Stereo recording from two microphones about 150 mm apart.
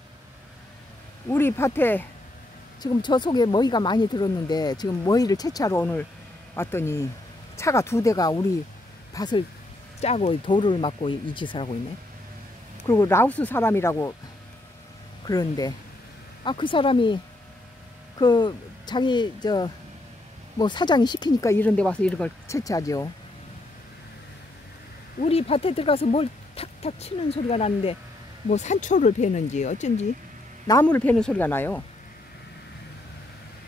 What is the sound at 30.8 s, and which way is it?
Speech, 10° left (ahead or behind).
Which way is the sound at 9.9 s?
45° left (ahead or behind).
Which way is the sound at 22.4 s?
20° left (ahead or behind).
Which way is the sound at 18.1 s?
30° left (ahead or behind).